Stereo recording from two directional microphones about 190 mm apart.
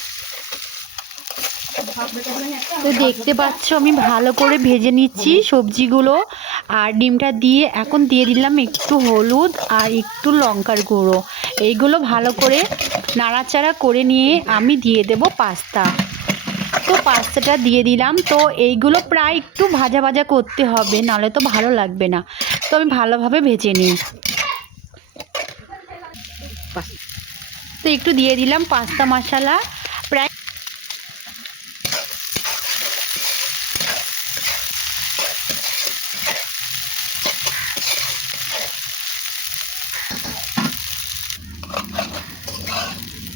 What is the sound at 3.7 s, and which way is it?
Speech, 40° right (ahead or behind).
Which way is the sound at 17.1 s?
35° right (ahead or behind).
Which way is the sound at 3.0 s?
25° right (ahead or behind).